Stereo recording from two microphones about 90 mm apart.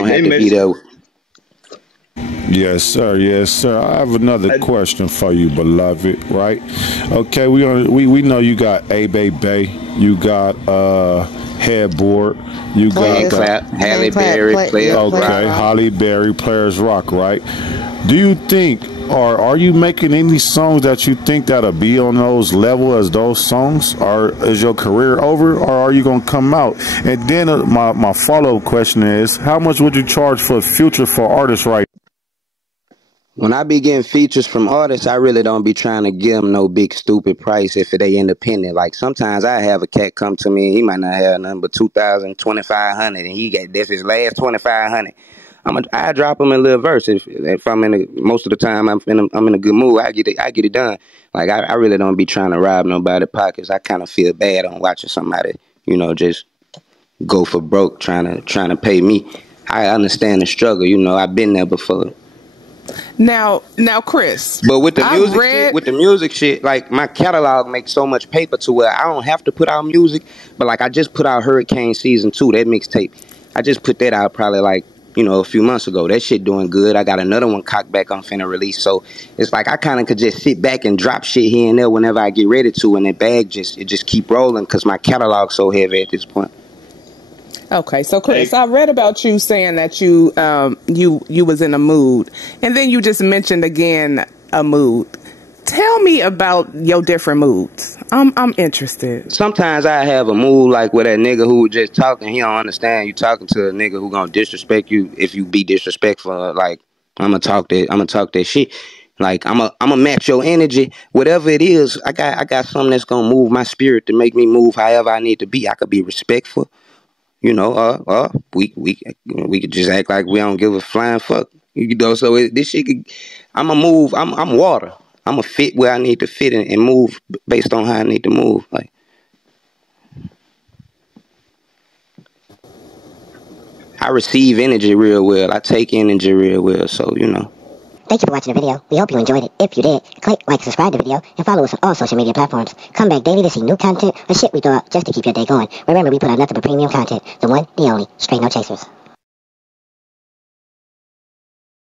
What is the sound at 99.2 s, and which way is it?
Speech, 10° right (ahead or behind).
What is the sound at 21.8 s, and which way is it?
Speech, 50° left (ahead or behind).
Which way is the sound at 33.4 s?
45° right (ahead or behind).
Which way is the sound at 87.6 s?
50° left (ahead or behind).